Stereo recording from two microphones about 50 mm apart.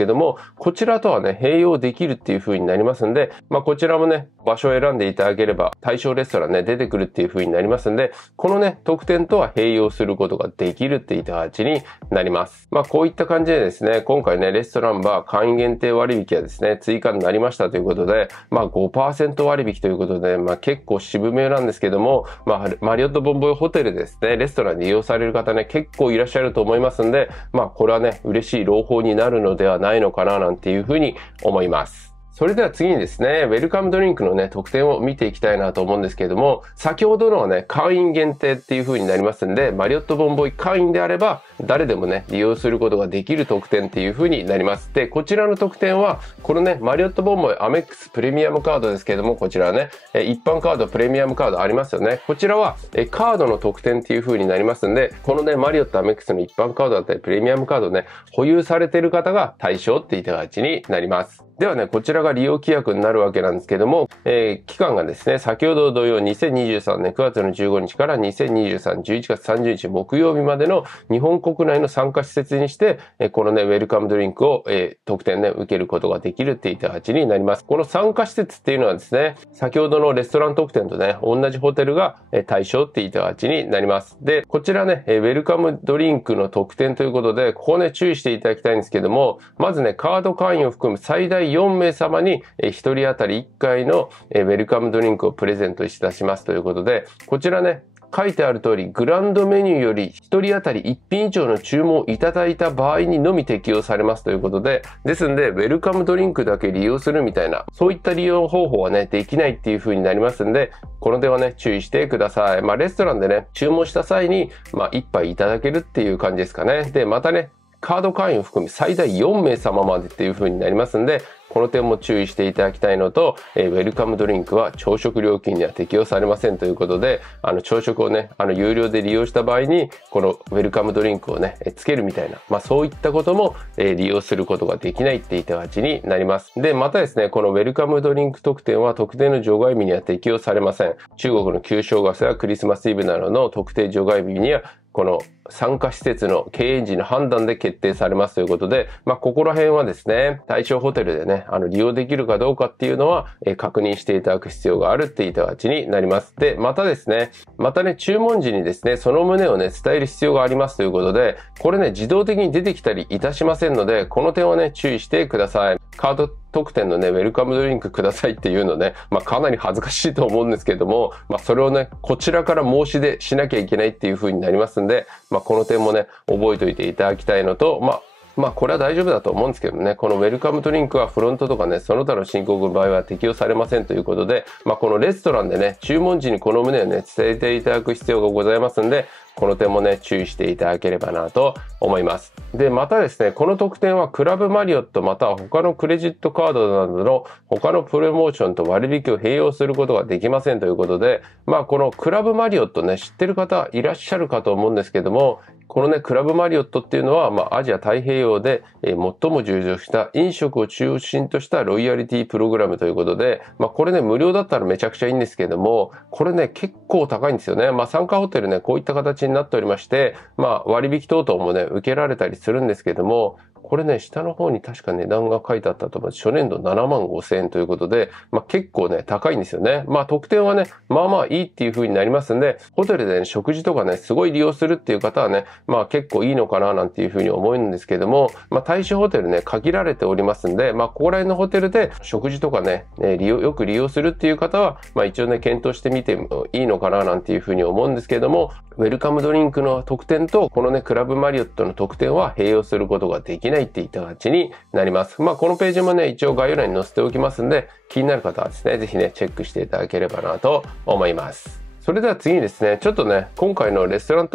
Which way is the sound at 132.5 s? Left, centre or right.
Centre.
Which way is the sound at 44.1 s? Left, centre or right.
Centre.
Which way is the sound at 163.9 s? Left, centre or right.
Right.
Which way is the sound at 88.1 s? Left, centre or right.
Centre.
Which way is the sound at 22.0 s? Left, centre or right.
Right.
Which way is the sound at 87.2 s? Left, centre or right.
Centre.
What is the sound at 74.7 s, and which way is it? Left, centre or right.
Speech, centre.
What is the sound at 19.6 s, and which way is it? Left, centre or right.
Speech, centre.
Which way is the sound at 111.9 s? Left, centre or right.
Right.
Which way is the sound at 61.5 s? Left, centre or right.
Centre.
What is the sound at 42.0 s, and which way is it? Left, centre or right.
Speech, centre.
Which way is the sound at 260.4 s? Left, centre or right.
Right.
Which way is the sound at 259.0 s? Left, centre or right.
Centre.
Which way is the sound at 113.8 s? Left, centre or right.
Centre.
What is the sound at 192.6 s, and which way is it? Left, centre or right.
Speech, centre.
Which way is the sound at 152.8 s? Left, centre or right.
Centre.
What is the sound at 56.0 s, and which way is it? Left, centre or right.
Speech, centre.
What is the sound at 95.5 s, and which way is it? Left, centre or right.
Speech, centre.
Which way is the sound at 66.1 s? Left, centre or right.
Centre.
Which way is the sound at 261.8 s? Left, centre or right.
Centre.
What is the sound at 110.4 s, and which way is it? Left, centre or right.
Speech, right.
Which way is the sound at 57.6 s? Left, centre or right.
Centre.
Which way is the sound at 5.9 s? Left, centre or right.
Centre.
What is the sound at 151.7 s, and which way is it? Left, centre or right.
Speech, centre.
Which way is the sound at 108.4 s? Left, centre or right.
Centre.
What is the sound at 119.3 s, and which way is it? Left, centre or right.
Speech, right.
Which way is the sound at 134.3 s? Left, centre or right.
Centre.